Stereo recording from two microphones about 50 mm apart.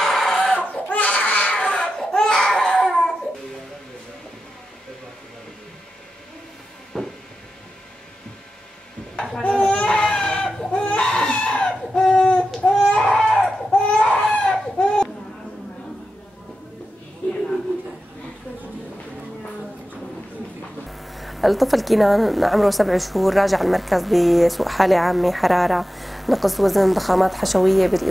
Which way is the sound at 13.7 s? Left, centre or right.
Left.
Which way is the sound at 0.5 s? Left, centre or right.
Left.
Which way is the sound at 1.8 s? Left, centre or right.
Centre.